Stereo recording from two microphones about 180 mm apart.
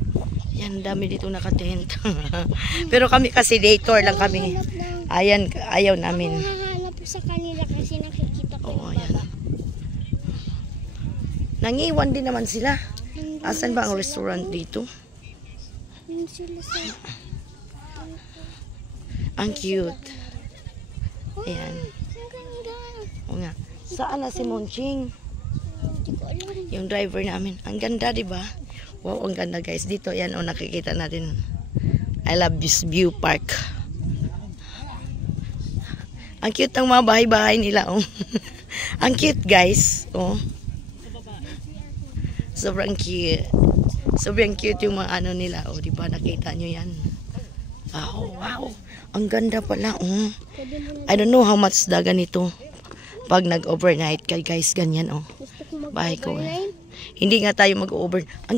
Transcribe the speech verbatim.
Yan, dami dito nakatent. Pero kami kasi day tour lang kami. Ayan, ayaw namin. Hahanap sa kanila kasi nakikita ko. Oo, ayan. Nangiwan din naman sila. Asan ba ang restaurant dito? Ang cute. Ayan. O nga. Saan na si Monching? Yung driver namin. Ang ganda, diba? Wow, ang ganda guys. Dito, yan o nakikita natin. I love this view park. Ang cute ng mga bahay-bahay nila. Oh. Ang cute guys. Oh. Sobrang cute. Sobrang cute yung mga ano nila. Oh, diba? Nakita nyo yan. Oh, wow. Ang ganda pala. Oh. I don't know how much da ganito. Pag nag-overnight ka guys, ganyan. Oh. Bahay ko. Eh. Hindi nga tayo mag-over.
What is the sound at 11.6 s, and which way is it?
A woman's voice, 15° right (ahead or behind).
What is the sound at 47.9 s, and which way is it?
Speech, 5° right (ahead or behind).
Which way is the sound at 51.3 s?
10° left (ahead or behind).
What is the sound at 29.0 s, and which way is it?
Speech, 10° right (ahead or behind).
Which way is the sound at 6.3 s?
45° right (ahead or behind).